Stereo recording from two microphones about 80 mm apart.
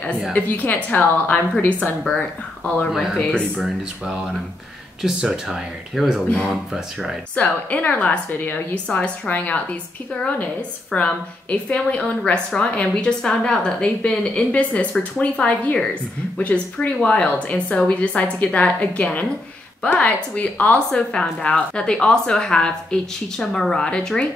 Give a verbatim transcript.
As yeah. If you can't tell, I'm pretty sunburnt all over yeah, my face. I'm pretty burned as well, and I'm just so tired. It was a long bus ride. So in our last video, you saw us trying out these picarones from a family-owned restaurant, and we just found out that they've been in business for twenty-five years, mm-hmm. which is pretty wild. And so we decided to get that again. But we also found out that they also have a chicha morada drink,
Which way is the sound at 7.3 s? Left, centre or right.
Left.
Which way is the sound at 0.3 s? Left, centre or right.
Left.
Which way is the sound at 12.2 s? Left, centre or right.
Centre.